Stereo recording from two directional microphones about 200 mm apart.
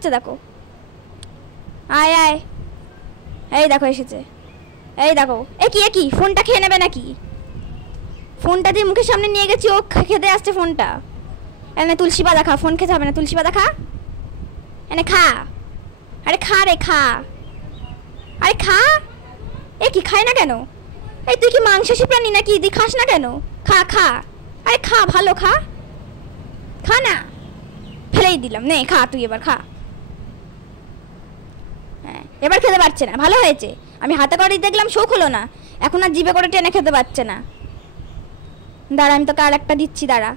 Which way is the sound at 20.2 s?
50° right (ahead or behind).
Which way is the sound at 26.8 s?
45° right (ahead or behind).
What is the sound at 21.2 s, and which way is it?
A woman's voice, 50° right (ahead or behind).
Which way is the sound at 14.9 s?
50° right (ahead or behind).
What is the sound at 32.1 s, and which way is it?
A woman's voice, 45° right (ahead or behind).